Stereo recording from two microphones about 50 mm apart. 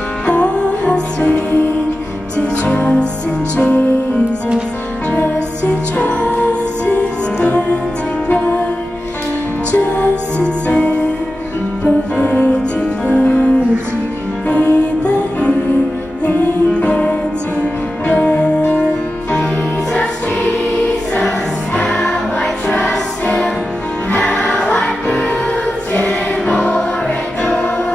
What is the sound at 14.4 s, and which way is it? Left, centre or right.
Music, left.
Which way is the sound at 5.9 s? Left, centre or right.
Left.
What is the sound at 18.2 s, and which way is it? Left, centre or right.
Music, left.